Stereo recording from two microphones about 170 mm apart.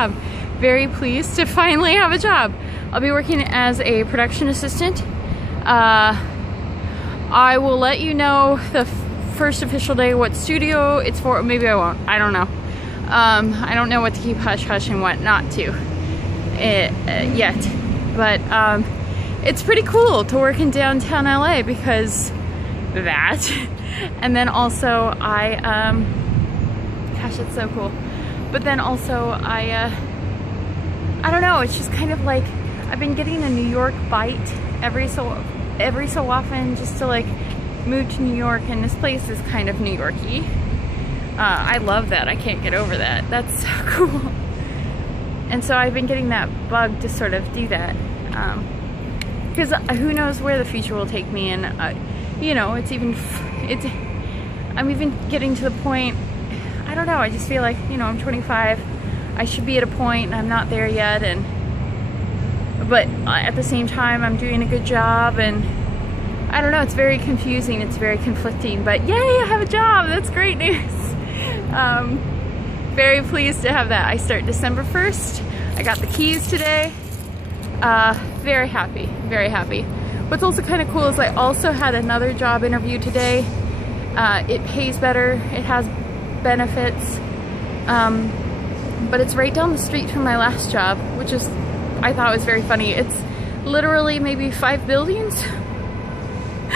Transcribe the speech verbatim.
I'm very pleased to finally have a job. I'll be working as a production assistant. Uh, I will let you know the first official day what studio it's for. Maybe I won't. I don't know. Um, I don't know what to keep hush hush and what not to it, uh, yet. But um, it's pretty cool to work in downtown L A because that. And then also I, um, gosh, it's so cool. But then also I, uh, I don't know, it's just kind of like, I've been getting a New York bite every so, every so often just to like move to New York, and this place is kind of New York-y. Uh, I love that, I can't get over that. That's so cool. And so I've been getting that bug to sort of do that. Um, because who knows where the future will take me, and uh, you know, it's even, it's, I'm even getting to the point, I don't know, I just feel like, you know, I'm twenty-five, I should be at a point, and I'm not there yet, and, but at the same time, I'm doing a good job, and I don't know, it's very confusing, it's very conflicting, but yay, I have a job, that's great news. Um, very pleased to have that. I start December first, I got the keys today, uh, very happy, very happy. What's also kind of cool is I also had another job interview today. Uh, it pays better, it has benefits, um, but it's right down the street from my last job, which is, I thought was very funny. It's literally maybe five buildings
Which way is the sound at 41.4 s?
15° left (ahead or behind).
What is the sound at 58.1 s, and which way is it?
A woman's voice, 10° left (ahead or behind).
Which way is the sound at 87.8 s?
10° left (ahead or behind).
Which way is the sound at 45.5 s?
10° left (ahead or behind).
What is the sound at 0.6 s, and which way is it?
A woman's voice, 5° left (ahead or behind).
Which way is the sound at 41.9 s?
30° left (ahead or behind).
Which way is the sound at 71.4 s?
15° left (ahead or behind).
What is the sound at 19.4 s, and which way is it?
Speech, centre (ahead or behind).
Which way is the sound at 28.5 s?
10° left (ahead or behind).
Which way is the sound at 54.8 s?
5° left (ahead or behind).